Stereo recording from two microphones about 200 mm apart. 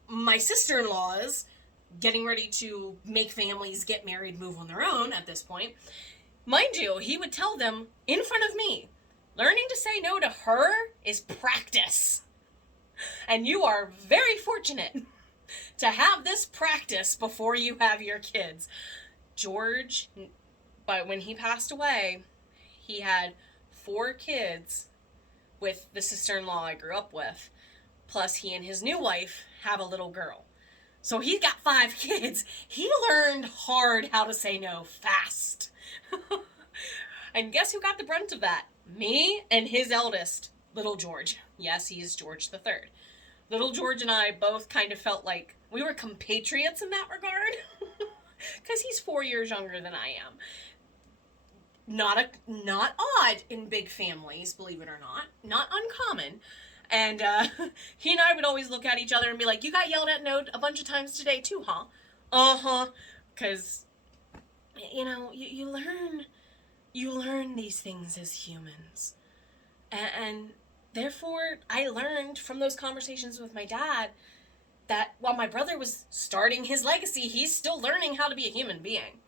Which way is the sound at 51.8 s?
10° right (ahead or behind).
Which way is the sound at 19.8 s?
5° right (ahead or behind).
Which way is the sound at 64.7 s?
5° right (ahead or behind).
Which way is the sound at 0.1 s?
15° right (ahead or behind).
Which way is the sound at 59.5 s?
5° right (ahead or behind).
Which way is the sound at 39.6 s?
Centre (ahead or behind).